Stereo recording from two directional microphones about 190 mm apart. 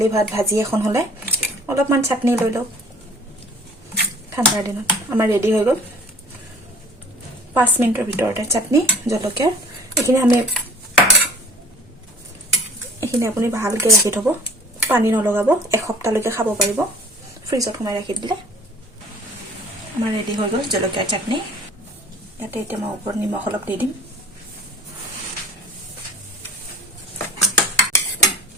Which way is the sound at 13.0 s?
15° right (ahead or behind).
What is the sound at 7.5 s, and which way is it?
Speech, 10° right (ahead or behind).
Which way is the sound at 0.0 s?
15° right (ahead or behind).